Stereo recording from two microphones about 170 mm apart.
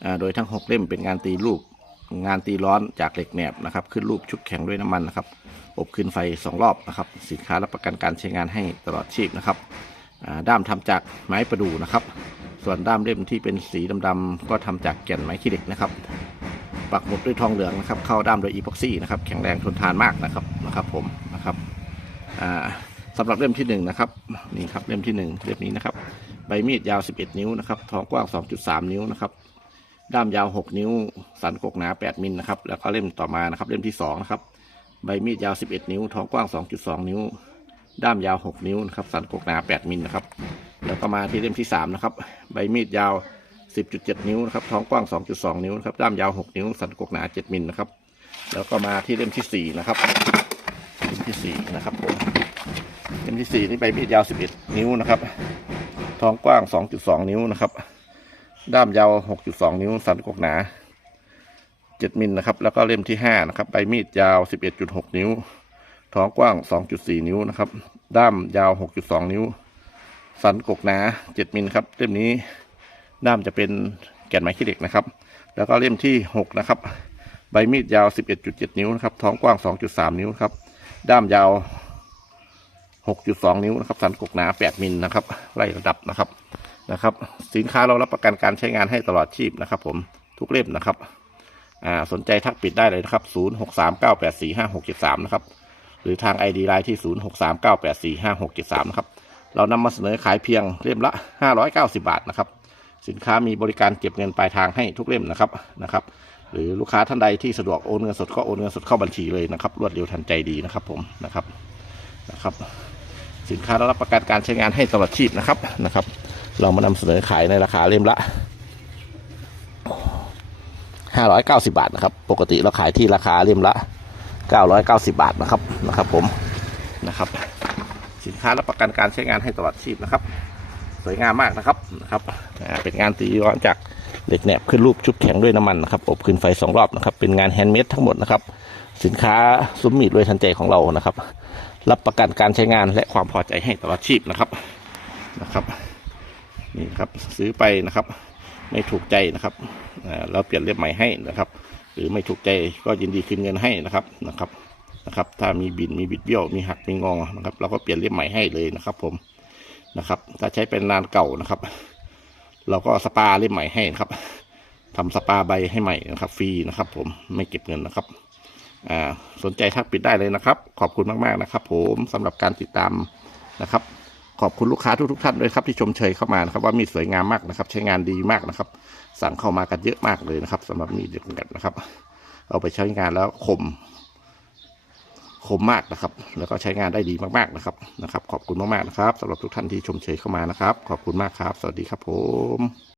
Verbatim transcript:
โดยทั้งหกเล่มเป็นงานตีรูปงานตีร้อนจากเหล็กแหนบนะครับขึ้นรูปชุบแข็งด้วยน้ำมันนะครับอบคืนไฟสองรอบนะครับสินค้ารับประกันการใช้งานให้ตลอดชีพนะครับด้ามทำจากไม้ประดู่นะครับส่วนด้ามเล่มที่เป็นสีดำๆก็ทำจากแก่นไม้ขี้เหล็กนะครับปักหมุดด้วยทองเหลืองนะครับเข้าด้ามโดยอีพ็อกซี่นะครับแข็งแรงทนทานมากนะครับนะครับผมนะครับสำหรับเล่มที่หนึ่งนะครับนี่ครับเล่มที่หนึ่งเล่มนี้นะครับใบมีดยาวสิบเอ็ดนิ้วนะครับท้องกว้าง สองจุดสาม นิ้วนะครับด้ามยาวหกนิ้วสันกกหนาแปดมิลนะครับแล้วก็เล่มต่อมานะครับเล่มที่สองนะครับใบมีดยาวสิบเอ็ดนิ้วท้องกว้าง สองจุดสอง นิ้วด้ามยาวหกนิ้วนะครับสันกกหนาแปดมิลนะครับแล้วก็มาที่เล่มที่สามนะครับใบมีดยาว สิบจุดเจ็ด นิ้วนะครับท้องกว้าง สองจุดสอง นิ้วนะครับด้ามยาวหกนิ้วสันกกหนาเจ็ดมิลนะครับแล้วก็มาที่เล่มที่สี่นะครับเล่มที่สี่นะครับผมเล่มที่สี่นี่ใบมีดยาวสิบเอ็ดนิ้วนะครับท้องกว้าง สองจุดสอง นิ้วนะครับด้ามยาว หกจุดสอง นิ้วสันกกหนาเจ็ดมิลนะครับแล้วก็เล่มที่ห้านะครับใบมีดยาว สิบเอ็ดจุดหก นิ้วท้องกว้าง สองจุดสี่ นิ้วนะครับด้ามยาว หกจุดสอง นิ้วสันกกหนาเจ็ดมิลครับเล่มนี้ด้ามจะเป็นแก่นไม้ขี้เหล็กนะครับแล้วก็เล่มที่หกนะครับใบมีดยาว สิบเอ็ดจุดเจ็ด นิ้วนะครับท้องกว้าง สองจุดสาม นิ้วครับด้ามยาว หกจุดสอง นิ้วนะครับสันกกหนาแปดมิลนะครับไล่ระดับนะครับนะครับสินค้าเรารับประกันการใช้งานให้ตลอดชีพนะครับผมทุกเล่มนะครับอ่าสนใจทักปิดได้เลยนะครับศูนย์ หก สาม เก้า แปด สี่ ห้า หก เจ็ด สามนะครับหรือทาง ไอ ดี ไลน์ ที่ศูนย์ หก สาม เก้า แปด สี่ ห้า หก เจ็ด สามนะครับเรานำมาเสนอขายเพียงเล่มละห้าร้อยเก้าสิบบาทนะครับสินค้ามีบริการเก็บเงินปลายทางให้ทุกเล่มนะครับนะครับหรือลูกค้าท่านใดที่สะดวกโอนเงินสดก็โอนเงินสดเข้าบัญชีเลยนะครับรวดเร็วทันใจดีนะครับผมนะครับนะครับสินค้าเรารับประกันการใช้งานให้ตลอดชีพนะครับนะครับเรามานำเสนอขายในราคาเล่มละห้าร้อยเก้าสิบบาทนะครับปกติเราขายที่ราคาเล่มละเก้าร้อยเก้าสิบบาทนะครับนะครับผมนะครับสินค้ารับประกันการใช้งานให้ตลอดชีพนะครับสวยงามมากนะครับนะครับเป็นงานตีร้อนจากเหล็กแหนบขึ้นรูปชุบแข็งด้วยน้ำมันนะครับอบคืนไฟสองรอบนะครับเป็นงานแฮนด์เมดทั้งหมดนะครับสินค้าซุ้มมีดรวยทันใจของเรานะครับรับประกันการใช้งานและความพอใจให้ตลอดชีพนะครับนะครับนี่ครับซื้อไปนะครับไม่ถูกใจนะครับเราเปลี่ยนเล่มใหม่ให้นะครับหรือไม่ถูกใจก็ยินดีคืนเงินให้นะครับนะครับนะครับถ้ามีบินมีบิดเบี้ยวมีหักมีงอนะครับเราก็เปลี่ยนเล่มใหม่ให้เลยนะครับผมนะครับถ้าใช้เป็นนานเก่านะครับเราก็สปาเล่มใหม่ให้นะครับทำสปาใบให้ใหม่นะครับฟรีนะครับผมไม่เก็บเงินนะครับอ่าสนใจทักปิดได้เลยนะครับขอบคุณมากๆนะครับผมสำหรับการติดตามนะครับขอบคุณลูกค้าทุกๆท่านด้วยครับที่ชมเชยเข้ามานะครับว่ามีดสวยงามมากนะครับใช้งานดีมากนะครับสั่งเข้ามากันเยอะมากเลยนะครับสำหรับมีดเด็ดกันนะครับเอาไปใช้งานแล้วคมคมมากนะครับแล้วก็ใช้งานได้ดีมากๆนะครับนะครับขอบคุณมากๆนะครับสำหรับทุกท่านที่ชมเชยเข้ามานะครับขอบคุณมากครับสวัสดีครับผม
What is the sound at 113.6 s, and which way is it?
Speech, 5° right (ahead or behind).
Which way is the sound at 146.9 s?
5° right (ahead or behind).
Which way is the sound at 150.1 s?
10° right (ahead or behind).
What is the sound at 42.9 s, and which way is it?
A man's voice, 5° right (ahead or behind).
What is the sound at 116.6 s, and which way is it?
Speech, 35° left (ahead or behind).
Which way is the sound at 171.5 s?
10° right (ahead or behind).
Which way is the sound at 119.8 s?
25° left (ahead or behind).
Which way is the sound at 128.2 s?
15° right (ahead or behind).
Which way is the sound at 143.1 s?
5° left (ahead or behind).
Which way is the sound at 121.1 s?
25° left (ahead or behind).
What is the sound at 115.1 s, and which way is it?
Speech, 10° left (ahead or behind).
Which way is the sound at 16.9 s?
5° right (ahead or behind).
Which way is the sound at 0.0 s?
5° right (ahead or behind).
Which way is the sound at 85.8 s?
10° right (ahead or behind).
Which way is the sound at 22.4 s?
Centre (ahead or behind).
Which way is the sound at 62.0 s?
10° right (ahead or behind).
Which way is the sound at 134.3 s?
35° left (ahead or behind).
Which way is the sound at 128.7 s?
10° right (ahead or behind).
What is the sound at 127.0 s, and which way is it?
Speech, centre (ahead or behind).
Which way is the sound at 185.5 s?
10° right (ahead or behind).